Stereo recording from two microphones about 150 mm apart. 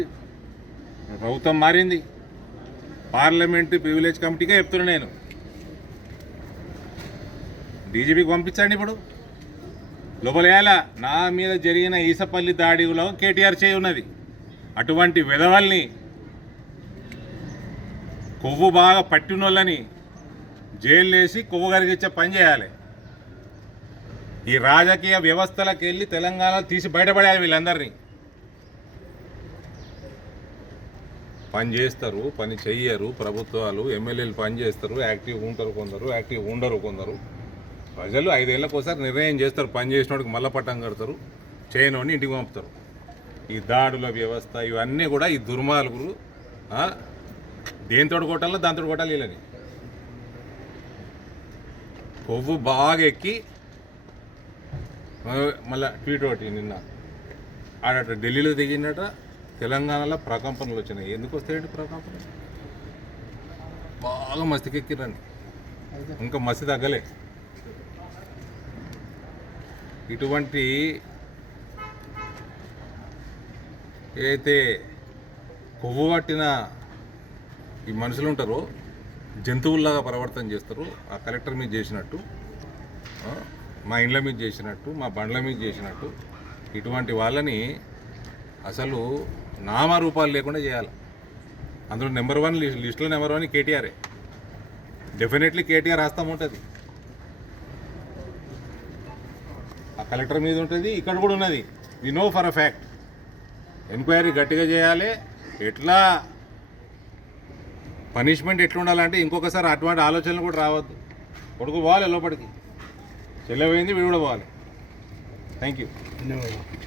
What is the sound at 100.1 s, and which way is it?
Speech, 25° left (ahead or behind).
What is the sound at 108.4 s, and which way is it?
Speech, 25° left (ahead or behind).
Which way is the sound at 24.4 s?
35° left (ahead or behind).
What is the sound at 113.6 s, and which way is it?
Speech, 25° left (ahead or behind).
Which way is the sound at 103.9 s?
25° left (ahead or behind).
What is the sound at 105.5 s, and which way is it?
Speech, 25° left (ahead or behind).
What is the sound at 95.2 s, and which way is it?
Speech, 20° left (ahead or behind).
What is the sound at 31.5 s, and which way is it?
A man's voice, 25° left (ahead or behind).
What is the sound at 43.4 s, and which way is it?
A man's voice, 25° left (ahead or behind).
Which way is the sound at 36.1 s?
30° left (ahead or behind).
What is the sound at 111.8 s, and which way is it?
Speech, 30° left (ahead or behind).